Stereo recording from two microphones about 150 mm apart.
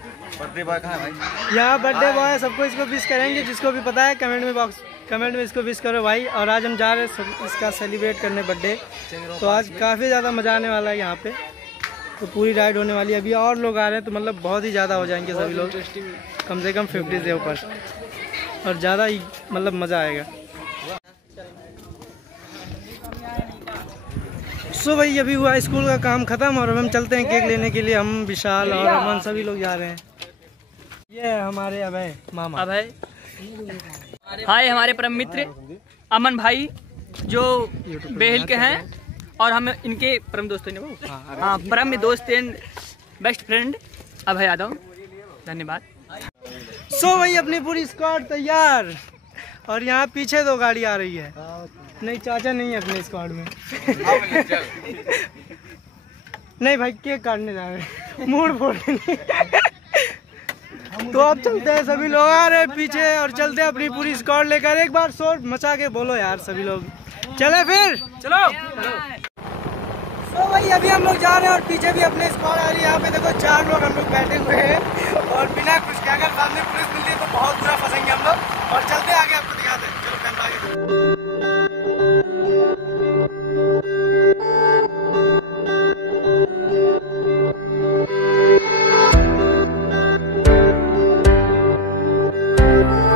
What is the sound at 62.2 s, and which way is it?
Speech, 5° left (ahead or behind).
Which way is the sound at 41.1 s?
Centre (ahead or behind).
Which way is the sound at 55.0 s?
15° left (ahead or behind).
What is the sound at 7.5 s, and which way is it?
Speech, 20° left (ahead or behind).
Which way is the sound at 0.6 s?
5° right (ahead or behind).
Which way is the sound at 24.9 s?
Centre (ahead or behind).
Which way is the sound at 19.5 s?
5° right (ahead or behind).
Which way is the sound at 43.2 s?
25° right (ahead or behind).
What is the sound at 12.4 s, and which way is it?
Speech, 30° left (ahead or behind).